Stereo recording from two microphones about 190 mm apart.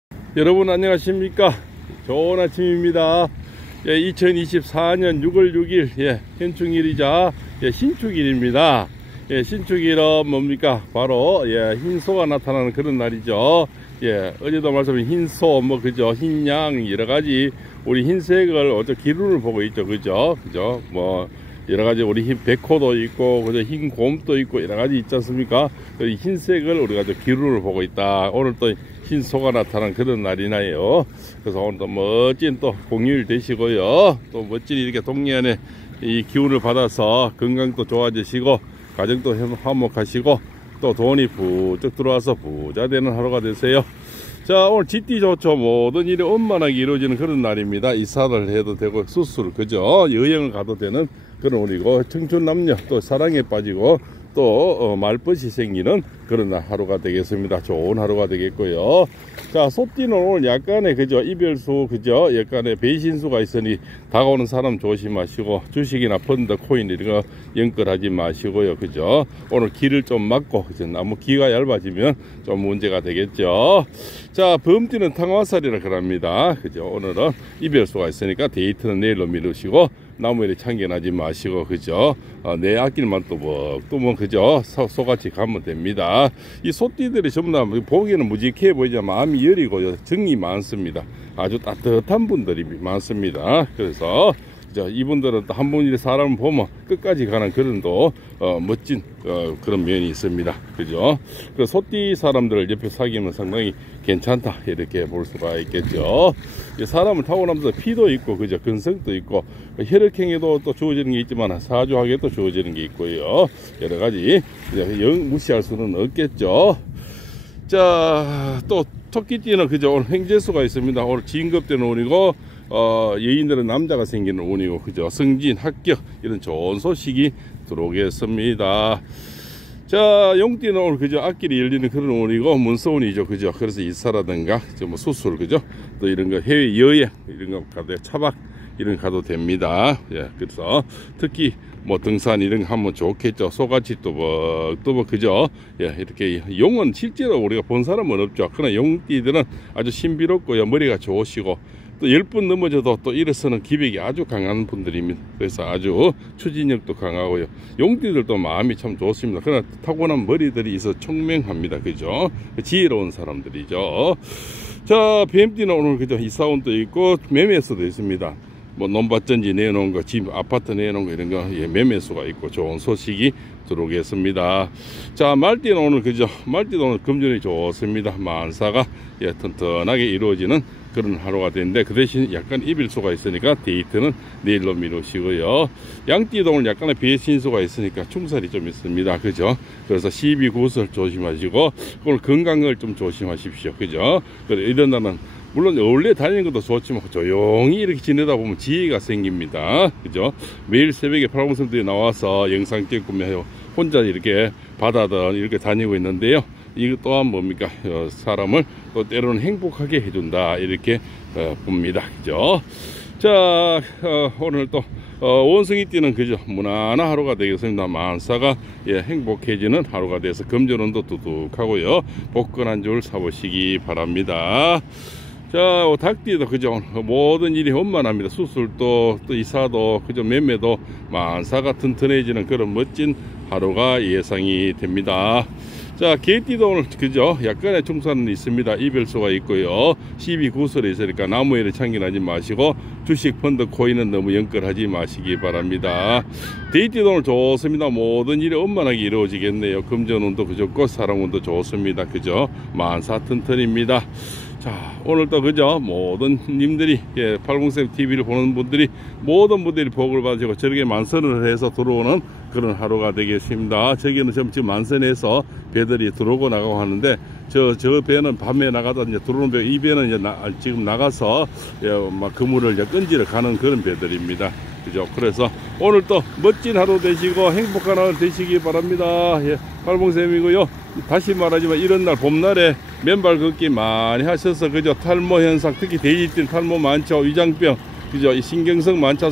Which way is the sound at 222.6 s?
Centre (ahead or behind).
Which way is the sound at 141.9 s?
5° right (ahead or behind).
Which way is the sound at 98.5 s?
Centre (ahead or behind).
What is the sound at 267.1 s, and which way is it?
Speech, 20° left (ahead or behind).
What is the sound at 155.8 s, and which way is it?
A man's voice, 5° left (ahead or behind).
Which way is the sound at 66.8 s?
10° left (ahead or behind).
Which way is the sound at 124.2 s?
Centre (ahead or behind).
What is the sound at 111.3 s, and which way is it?
Speech, 10° left (ahead or behind).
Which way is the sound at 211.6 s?
10° left (ahead or behind).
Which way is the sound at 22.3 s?
5° left (ahead or behind).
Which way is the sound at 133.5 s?
5° right (ahead or behind).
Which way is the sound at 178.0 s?
Centre (ahead or behind).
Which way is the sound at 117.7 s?
Centre (ahead or behind).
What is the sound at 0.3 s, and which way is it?
Speech, centre (ahead or behind).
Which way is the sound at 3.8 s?
5° left (ahead or behind).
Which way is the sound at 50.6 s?
20° left (ahead or behind).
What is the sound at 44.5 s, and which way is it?
Speech, 15° left (ahead or behind).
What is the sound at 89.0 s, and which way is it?
Speech, 15° right (ahead or behind).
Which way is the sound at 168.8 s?
Centre (ahead or behind).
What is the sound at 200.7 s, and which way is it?
Speech, 5° left (ahead or behind).